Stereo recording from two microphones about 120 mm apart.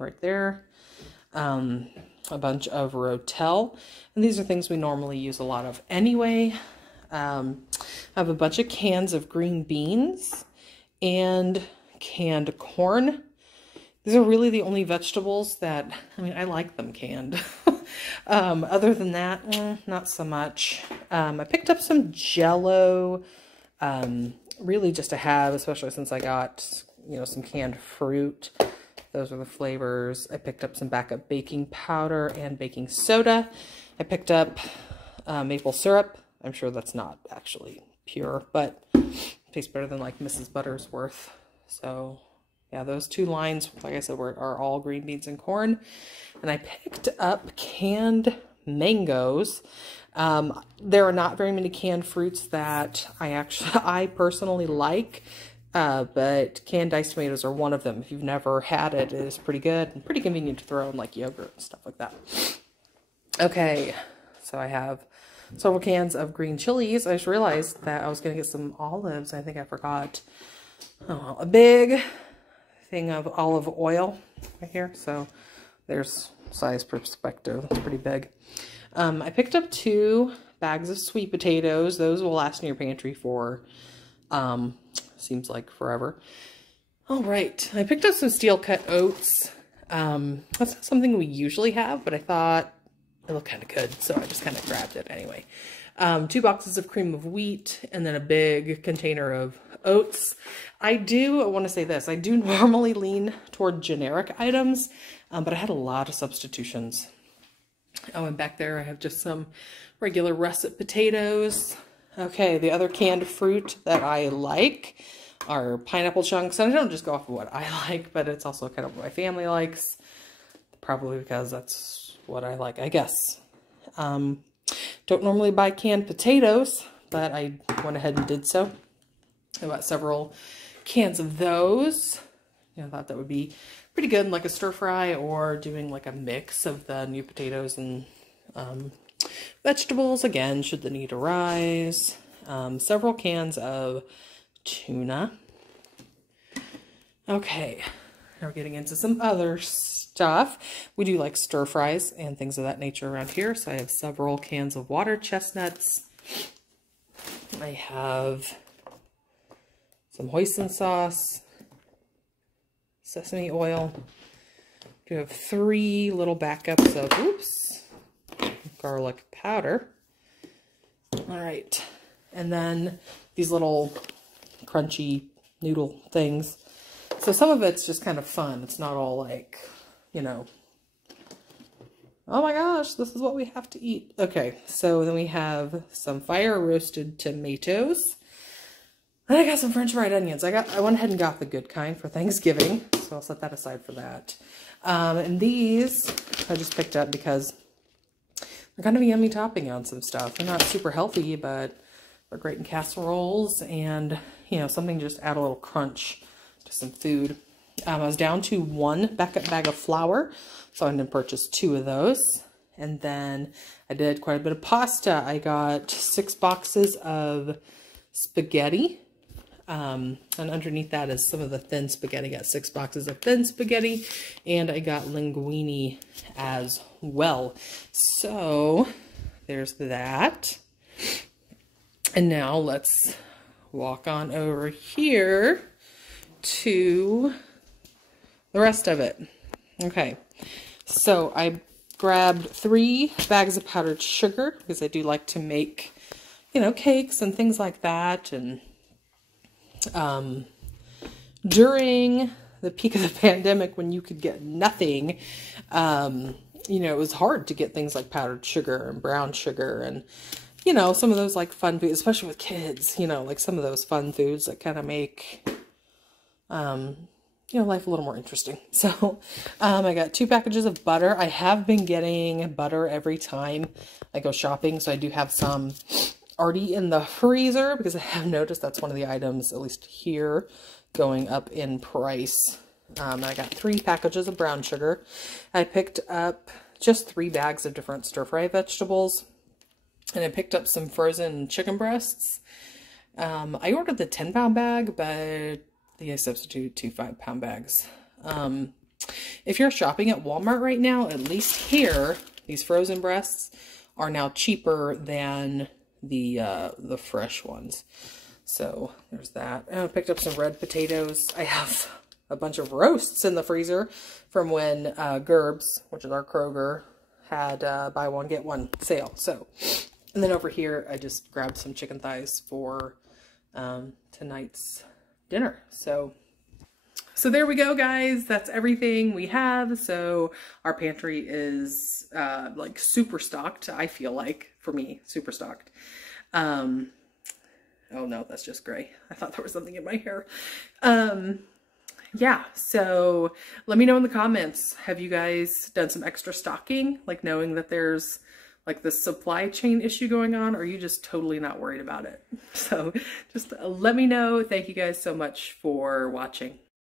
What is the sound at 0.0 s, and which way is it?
Speech, 5° right (ahead or behind).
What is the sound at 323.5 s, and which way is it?
Speech, 20° left (ahead or behind).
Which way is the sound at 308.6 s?
Centre (ahead or behind).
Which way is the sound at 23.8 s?
5° right (ahead or behind).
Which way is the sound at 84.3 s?
Centre (ahead or behind).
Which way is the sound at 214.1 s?
10° right (ahead or behind).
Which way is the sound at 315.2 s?
25° right (ahead or behind).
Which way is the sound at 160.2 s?
5° right (ahead or behind).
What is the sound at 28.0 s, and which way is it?
Speech, 5° left (ahead or behind).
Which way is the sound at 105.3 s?
Centre (ahead or behind).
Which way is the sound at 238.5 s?
5° right (ahead or behind).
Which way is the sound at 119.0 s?
10° right (ahead or behind).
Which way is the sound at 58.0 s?
10° right (ahead or behind).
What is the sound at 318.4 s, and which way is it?
Speech, 5° right (ahead or behind).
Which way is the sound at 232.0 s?
Centre (ahead or behind).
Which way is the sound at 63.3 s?
5° right (ahead or behind).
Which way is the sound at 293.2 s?
Centre (ahead or behind).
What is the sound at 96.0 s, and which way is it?
A woman's voice, 15° left (ahead or behind).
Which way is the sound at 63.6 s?
Centre (ahead or behind).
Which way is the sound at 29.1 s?
10° right (ahead or behind).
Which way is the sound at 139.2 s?
Centre (ahead or behind).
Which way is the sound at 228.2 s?
Centre (ahead or behind).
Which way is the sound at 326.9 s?
Centre (ahead or behind).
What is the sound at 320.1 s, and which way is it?
Speech, 15° left (ahead or behind).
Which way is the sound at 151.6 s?
5° right (ahead or behind).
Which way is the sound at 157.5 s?
10° right (ahead or behind).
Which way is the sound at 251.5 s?
5° right (ahead or behind).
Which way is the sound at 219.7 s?
5° right (ahead or behind).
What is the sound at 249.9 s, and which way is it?
A woman's voice, centre (ahead or behind).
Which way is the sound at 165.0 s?
5° right (ahead or behind).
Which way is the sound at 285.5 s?
10° right (ahead or behind).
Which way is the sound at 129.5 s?
Centre (ahead or behind).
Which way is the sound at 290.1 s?
Centre (ahead or behind).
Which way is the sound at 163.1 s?
5° right (ahead or behind).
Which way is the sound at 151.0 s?
10° left (ahead or behind).